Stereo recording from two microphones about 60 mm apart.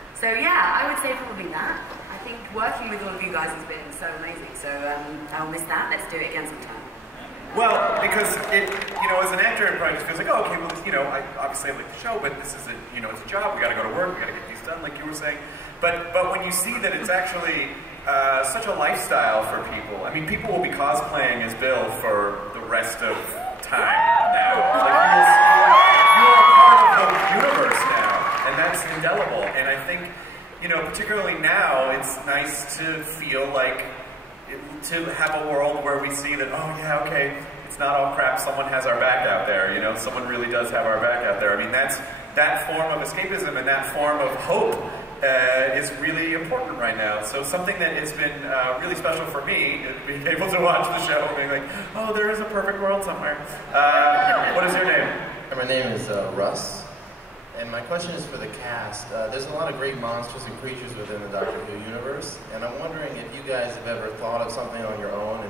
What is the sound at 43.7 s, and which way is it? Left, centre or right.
A man's voice, right.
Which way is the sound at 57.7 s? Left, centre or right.
Right.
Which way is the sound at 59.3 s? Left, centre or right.
Right.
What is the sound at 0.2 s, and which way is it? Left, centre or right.
A man's voice, right.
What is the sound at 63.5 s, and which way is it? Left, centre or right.
A man's voice, right.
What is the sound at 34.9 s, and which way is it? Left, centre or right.
A man's voice, right.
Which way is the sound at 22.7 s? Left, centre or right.
Right.